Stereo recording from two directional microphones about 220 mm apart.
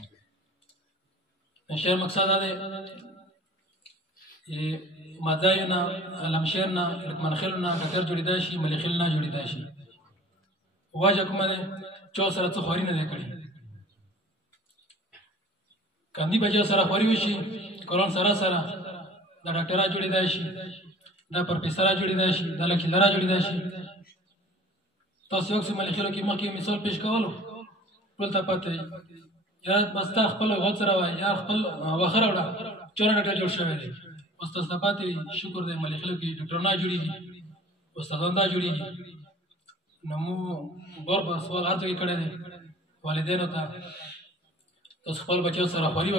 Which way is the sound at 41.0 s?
30° left (ahead or behind).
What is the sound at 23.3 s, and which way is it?
A man's voice, 30° left (ahead or behind).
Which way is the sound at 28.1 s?
30° left (ahead or behind).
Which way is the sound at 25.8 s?
30° left (ahead or behind).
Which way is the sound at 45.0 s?
25° left (ahead or behind).